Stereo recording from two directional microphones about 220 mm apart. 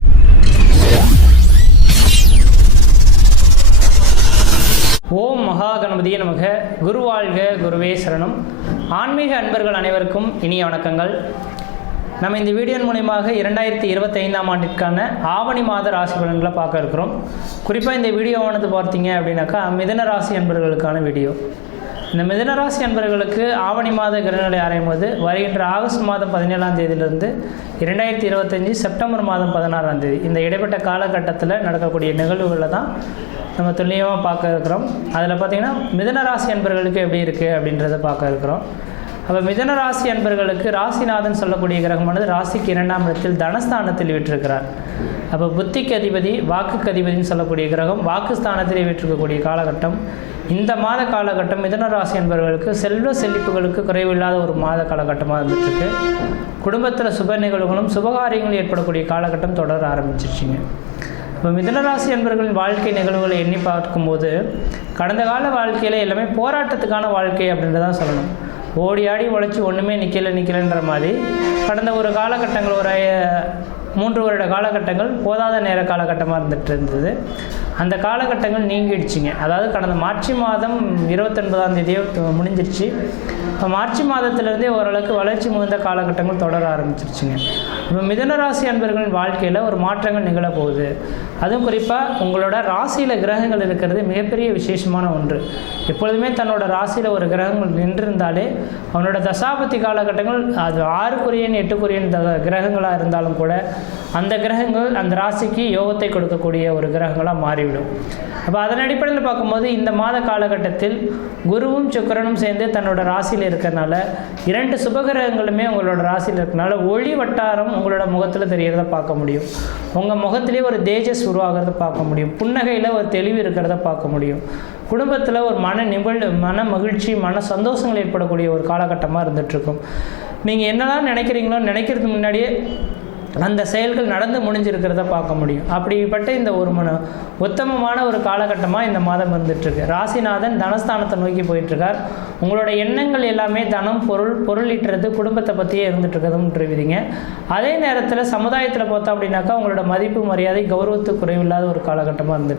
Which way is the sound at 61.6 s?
20° left (ahead or behind).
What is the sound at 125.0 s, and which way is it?
A man's voice, 20° left (ahead or behind).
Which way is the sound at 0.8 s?
Centre (ahead or behind).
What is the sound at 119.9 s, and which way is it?
A man's voice, 25° left (ahead or behind).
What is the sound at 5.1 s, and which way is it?
A man's voice, 30° left (ahead or behind).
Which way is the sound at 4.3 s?
Centre (ahead or behind).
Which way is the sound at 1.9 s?
Centre (ahead or behind).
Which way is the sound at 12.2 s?
15° left (ahead or behind).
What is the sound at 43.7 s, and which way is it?
A man's voice, 20° left (ahead or behind).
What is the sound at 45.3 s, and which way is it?
A man's voice, 20° left (ahead or behind).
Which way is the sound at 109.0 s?
20° left (ahead or behind).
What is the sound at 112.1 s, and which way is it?
A man's voice, 20° left (ahead or behind).